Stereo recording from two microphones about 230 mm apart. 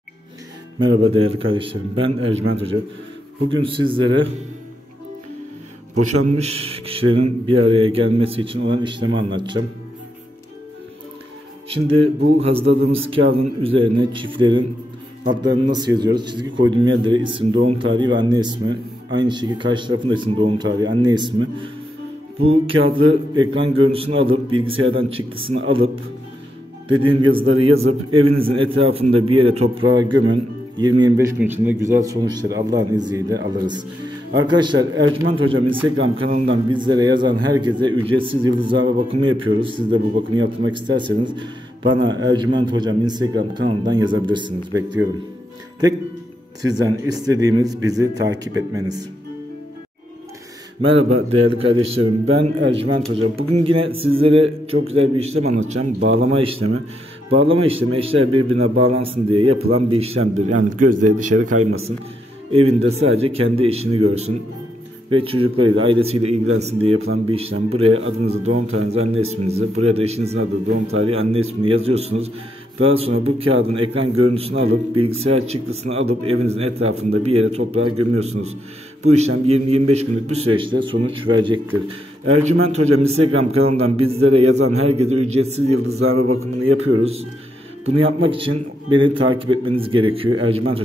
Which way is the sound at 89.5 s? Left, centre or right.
Right.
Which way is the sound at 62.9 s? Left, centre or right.
Right.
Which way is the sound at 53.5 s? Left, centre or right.
Right.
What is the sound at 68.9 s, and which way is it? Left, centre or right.
A man's voice, right.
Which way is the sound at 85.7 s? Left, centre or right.
Right.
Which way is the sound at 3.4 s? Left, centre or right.
Right.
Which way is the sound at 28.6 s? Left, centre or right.
Right.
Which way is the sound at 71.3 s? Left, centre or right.
Right.